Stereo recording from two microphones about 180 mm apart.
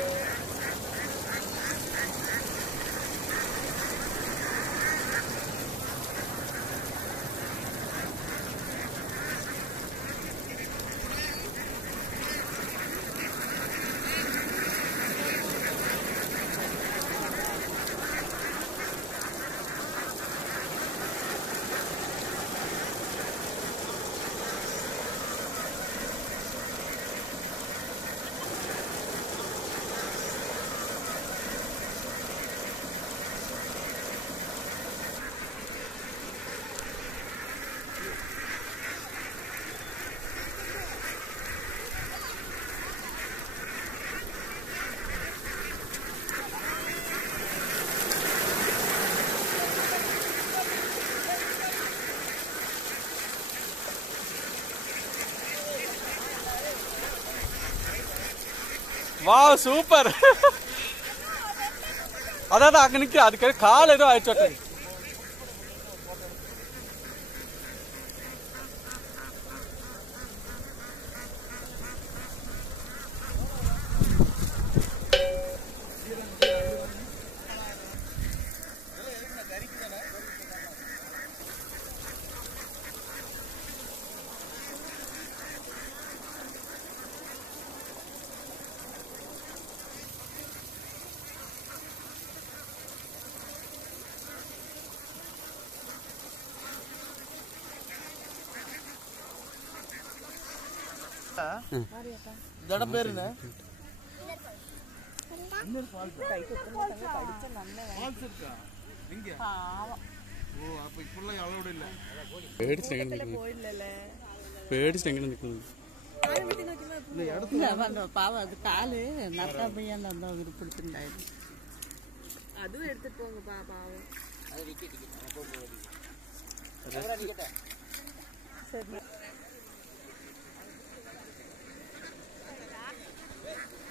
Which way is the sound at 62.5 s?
Centre (ahead or behind).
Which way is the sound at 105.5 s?
60° right (ahead or behind).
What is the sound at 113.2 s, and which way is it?
A woman's voice, 45° right (ahead or behind).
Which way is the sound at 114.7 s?
45° left (ahead or behind).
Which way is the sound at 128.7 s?
25° right (ahead or behind).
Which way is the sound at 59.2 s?
Centre (ahead or behind).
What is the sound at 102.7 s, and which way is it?
Speech, 10° left (ahead or behind).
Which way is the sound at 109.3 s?
20° left (ahead or behind).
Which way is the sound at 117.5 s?
55° right (ahead or behind).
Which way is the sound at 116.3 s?
35° right (ahead or behind).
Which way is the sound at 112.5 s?
50° left (ahead or behind).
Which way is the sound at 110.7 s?
60° left (ahead or behind).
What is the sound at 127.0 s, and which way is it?
Speech, 20° left (ahead or behind).